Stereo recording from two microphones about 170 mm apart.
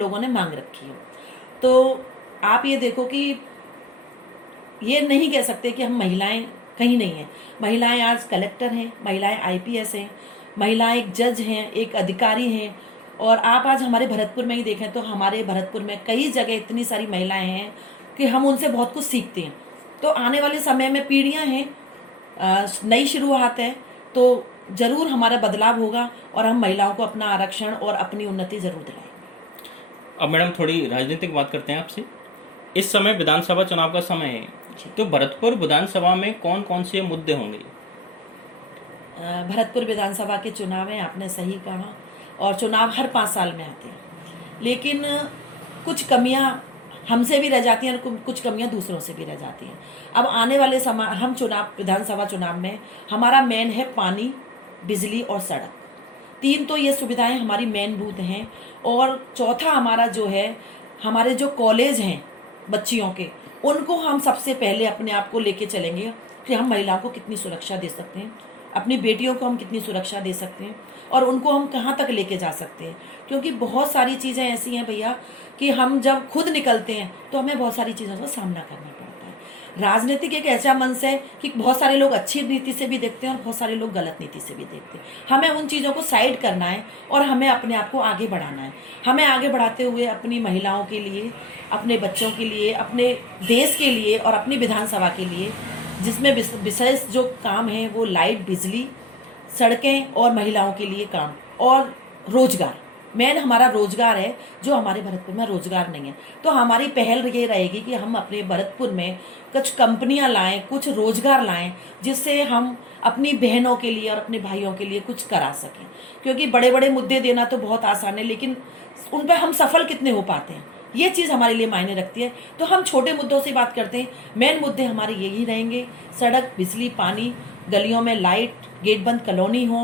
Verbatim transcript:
लोगों ने मांग रखी है। तो आप ये देखो कि ये नहीं कह सकते कि हम महिलाएं कहीं नहीं हैं। महिलाएं आज कलेक्टर हैं, महिलाएं आईपीएस हैं, महिलाएं एक जज हैं, एक अधिकारी हैं। और आप आज हमारे भरतपुर में ही देखें तो हमारे भरतपुर में कई जगह इतनी सारी महिलाएं हैं कि हम उनसे बहुत कुछ सीखते हैं। तो आने वाले समय में पीढ़ियां हैं, नई शुरुआत है, तो जरूर हमारा बदलाव होगा और हम महिलाओं को अपना आरक्षण और अपनी उन्नति जरूर दिलाएंगे। अब मैडम थोड़ी राजनीतिक बात करते हैं आपसे। इस समय विधानसभा चुनाव का समय है, तो भरतपुर विधानसभा में कौन कौन से मुद्दे होंगे? भरतपुर विधानसभा के चुनाव हैं, आपने सही कहा, और चुनाव हर पाँच साल में आते हैं, लेकिन कुछ कमियां हमसे भी रह जाती हैं और कुछ कमियां दूसरों से भी रह जाती हैं। अब आने वाले समय हम चुनाव विधानसभा चुनाव में हमारा मेन है पानी, बिजली और सड़क। तीन तो ये सुविधाएं हमारी मेन बूथ हैं। और चौथा हमारा जो है, हमारे जो कॉलेज हैं बच्चियों के, उनको हम सबसे पहले अपने आप को लेके चलेंगे कि हम महिलाओं को कितनी सुरक्षा दे सकते हैं, अपनी बेटियों को हम कितनी सुरक्षा दे सकते हैं और उनको हम कहाँ तक लेके जा सकते हैं। क्योंकि बहुत सारी चीज़ें ऐसी हैं भैया कि हम जब खुद निकलते हैं तो हमें बहुत सारी चीज़ों का सामना करना पड़ता है। राजनीतिक एक ऐसा मंच है कि बहुत सारे लोग अच्छी नीति से भी देखते हैं और बहुत सारे लोग गलत नीति से भी देखते हैं। हमें उन चीज़ों को साइड करना है और हमें अपने आप को आगे बढ़ाना है। हमें आगे बढ़ाते हुए अपनी महिलाओं के लिए, अपने बच्चों के लिए, अपने देश के लिए और अपनी विधानसभा के लिए, जिसमें विशेष जो काम है वो लाइट, बिजली, सड़कें और महिलाओं के लिए काम और रोजगार। मेन हमारा रोजगार है, जो हमारे भरतपुर में रोजगार नहीं है। तो हमारी पहल ये रहेगी कि हम अपने भरतपुर में कुछ कंपनियां लाएं, कुछ रोजगार लाएं, जिससे हम अपनी बहनों के लिए और अपने भाइयों के लिए कुछ करा सकें। क्योंकि बड़े बड़े मुद्दे देना तो बहुत आसान है, लेकिन उन पर हम सफल कितने हो पाते हैं, ये चीज़ हमारे लिए मायने रखती है। तो हम छोटे मुद्दों से बात करते हैं, मेन मुद्दे हमारे यही रहेंगे, सड़क, बिजली, पानी, गलियों में लाइट, गेट बंद कॉलोनी हो,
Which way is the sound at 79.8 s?
40° left (ahead or behind).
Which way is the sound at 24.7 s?
40° left (ahead or behind).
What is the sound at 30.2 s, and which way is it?
A woman's voice, 45° left (ahead or behind).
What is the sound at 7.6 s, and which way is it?
Speech, 45° left (ahead or behind).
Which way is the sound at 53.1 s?
40° left (ahead or behind).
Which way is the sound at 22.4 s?
35° left (ahead or behind).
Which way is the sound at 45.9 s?
40° left (ahead or behind).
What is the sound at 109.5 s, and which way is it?
Speech, 35° left (ahead or behind).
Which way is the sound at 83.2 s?
40° left (ahead or behind).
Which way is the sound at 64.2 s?
40° left (ahead or behind).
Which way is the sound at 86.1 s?
40° left (ahead or behind).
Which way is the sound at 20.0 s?
40° left (ahead or behind).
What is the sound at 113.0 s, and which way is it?
A woman's voice, 40° left (ahead or behind).